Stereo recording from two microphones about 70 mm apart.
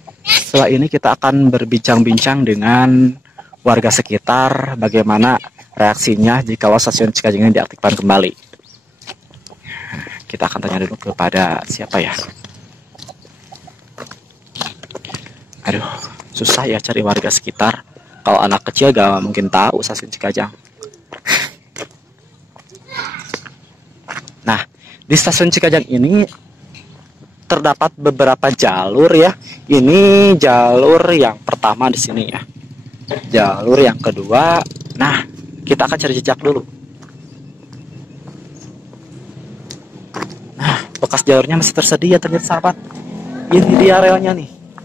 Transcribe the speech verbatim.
Setelah ini kita akan berbincang-bincang dengan warga sekitar bagaimana reaksinya jika stasiun Cikajeng ini diaktifkan kembali. Kita akan tanya dulu kepada siapa ya? Aduh, susah ya cari warga sekitar. Kalau anak kecil gak mungkin tahu stasiun Cikajeng. Nah, di stasiun Cikajeng ini terdapat beberapa jalur ya. Ini jalur yang pertama di sini ya. Jalur yang kedua. Nah, kita akan cari jejak dulu. Nah, bekas jalurnya masih tersedia ternyata sahabat. Ini dia relnya nih.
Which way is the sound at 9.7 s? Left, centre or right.
Right.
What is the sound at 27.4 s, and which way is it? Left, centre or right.
Speech, right.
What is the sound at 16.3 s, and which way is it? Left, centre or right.
Speech, right.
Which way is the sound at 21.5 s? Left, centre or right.
Right.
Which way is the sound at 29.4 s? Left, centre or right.
Right.